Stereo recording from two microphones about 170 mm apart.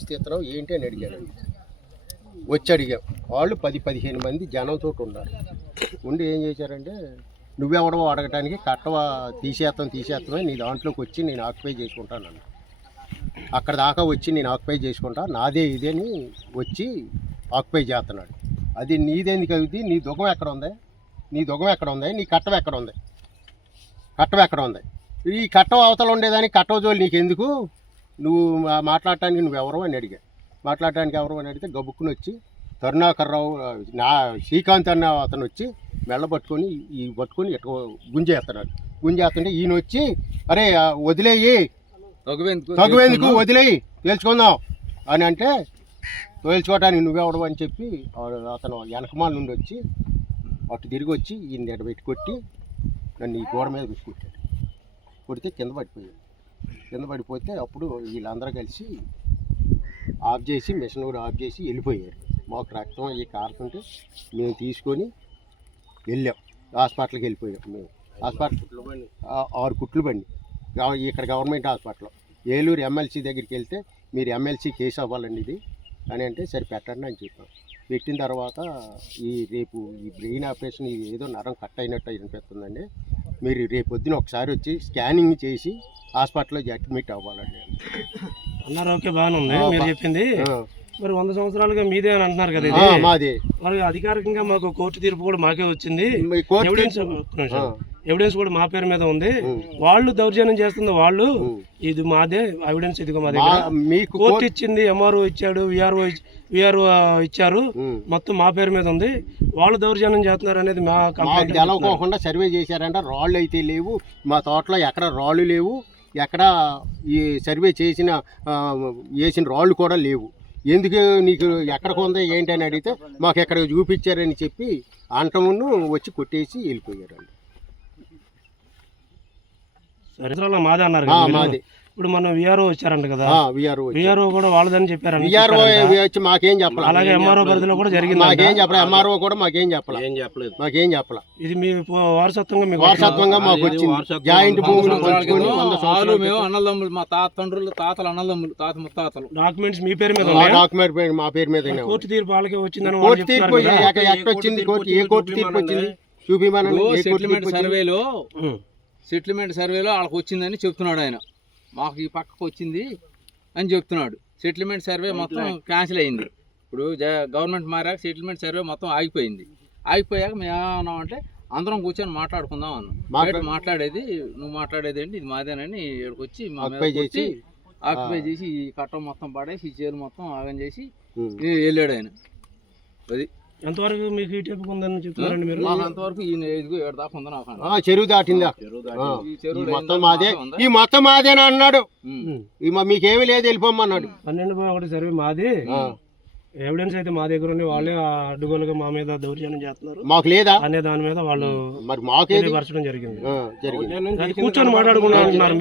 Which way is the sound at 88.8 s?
90° right.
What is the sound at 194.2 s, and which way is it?
Speech, 55° right (ahead or behind).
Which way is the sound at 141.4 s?
85° right.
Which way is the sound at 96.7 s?
75° right (ahead or behind).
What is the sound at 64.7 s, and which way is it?
Speech, 20° right (ahead or behind).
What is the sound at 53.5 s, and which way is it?
Speech, 15° right (ahead or behind).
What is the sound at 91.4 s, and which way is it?
Speech, 75° right (ahead or behind).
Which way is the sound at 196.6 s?
70° right (ahead or behind).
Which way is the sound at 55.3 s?
15° right (ahead or behind).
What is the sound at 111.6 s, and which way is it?
Speech, 15° right (ahead or behind).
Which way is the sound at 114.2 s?
10° right (ahead or behind).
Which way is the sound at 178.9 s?
35° right (ahead or behind).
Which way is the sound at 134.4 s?
55° right (ahead or behind).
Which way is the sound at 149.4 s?
75° right (ahead or behind).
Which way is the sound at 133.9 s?
75° right (ahead or behind).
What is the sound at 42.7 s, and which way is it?
Speech, 15° right (ahead or behind).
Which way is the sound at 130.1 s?
75° right (ahead or behind).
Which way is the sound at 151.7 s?
90° right.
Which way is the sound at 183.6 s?
75° right (ahead or behind).